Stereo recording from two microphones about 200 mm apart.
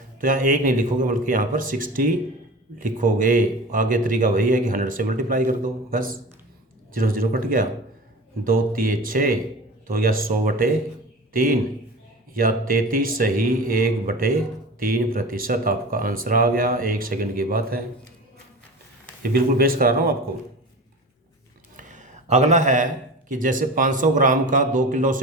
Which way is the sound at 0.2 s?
45° right (ahead or behind).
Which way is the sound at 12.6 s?
45° right (ahead or behind).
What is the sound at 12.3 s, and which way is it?
A man's voice, 45° right (ahead or behind).